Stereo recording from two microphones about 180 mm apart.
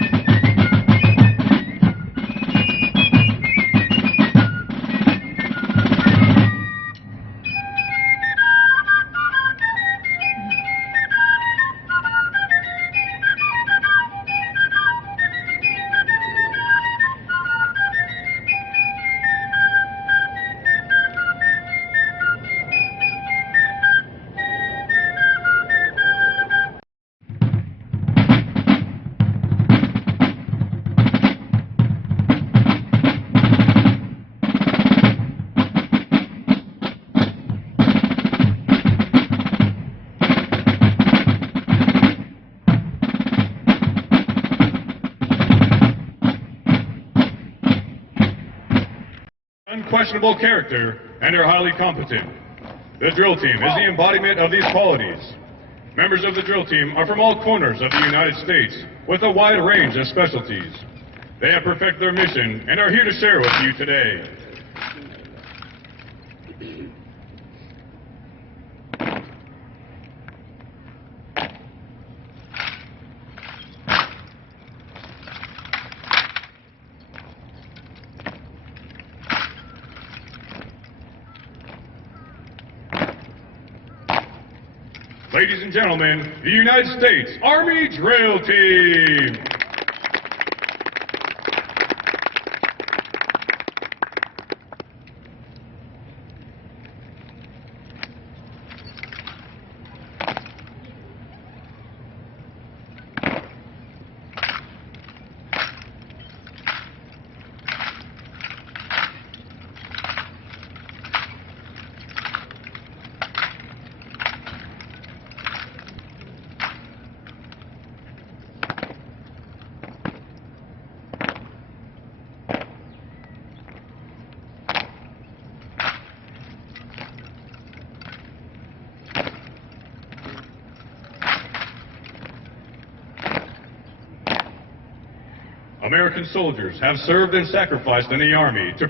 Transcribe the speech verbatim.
Unquestionable character and are highly competent. The drill team is the embodiment of these qualities. Members of the drill team are from all corners of the United States with a wide range of specialties. They have perfected their mission and are here to share with you today. Ladies and gentlemen, the United States Army Drill Team! American soldiers have served and sacrificed in the Army to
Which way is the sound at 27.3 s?
Centre (ahead or behind).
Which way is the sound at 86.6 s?
50° left (ahead or behind).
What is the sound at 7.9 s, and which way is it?
Flute, centre (ahead or behind).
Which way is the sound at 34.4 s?
Centre (ahead or behind).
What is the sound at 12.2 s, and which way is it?
Music, centre (ahead or behind).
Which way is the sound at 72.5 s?
10° left (ahead or behind).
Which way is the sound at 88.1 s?
80° right.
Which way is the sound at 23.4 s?
Centre (ahead or behind).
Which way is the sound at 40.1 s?
Centre (ahead or behind).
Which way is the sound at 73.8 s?
5° left (ahead or behind).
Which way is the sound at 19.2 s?
Centre (ahead or behind).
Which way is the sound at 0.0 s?
Centre (ahead or behind).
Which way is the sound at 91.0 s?
65° right (ahead or behind).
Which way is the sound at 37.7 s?
Centre (ahead or behind).